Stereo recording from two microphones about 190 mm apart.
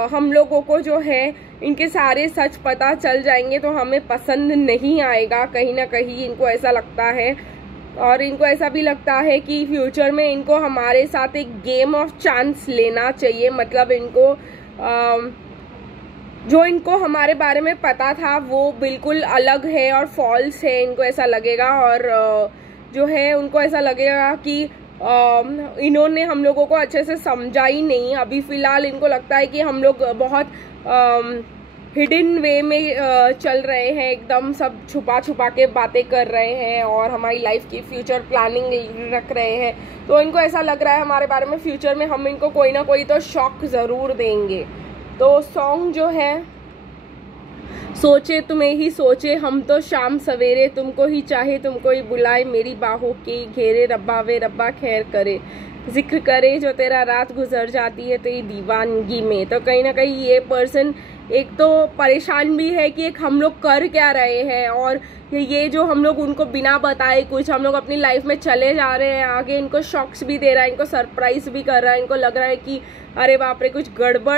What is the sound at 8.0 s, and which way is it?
A woman's voice, 20° left (ahead or behind).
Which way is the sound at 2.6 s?
20° left (ahead or behind).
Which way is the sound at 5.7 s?
20° left (ahead or behind).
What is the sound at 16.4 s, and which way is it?
A woman's voice, 15° left (ahead or behind).